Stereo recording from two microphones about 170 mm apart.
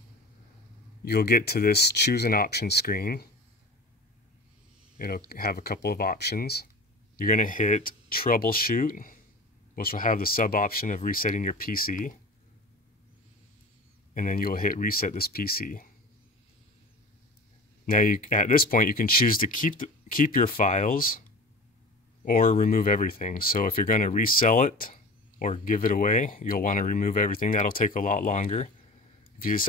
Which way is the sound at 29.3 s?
55° left (ahead or behind).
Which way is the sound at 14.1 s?
55° left (ahead or behind).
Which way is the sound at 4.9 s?
60° left (ahead or behind).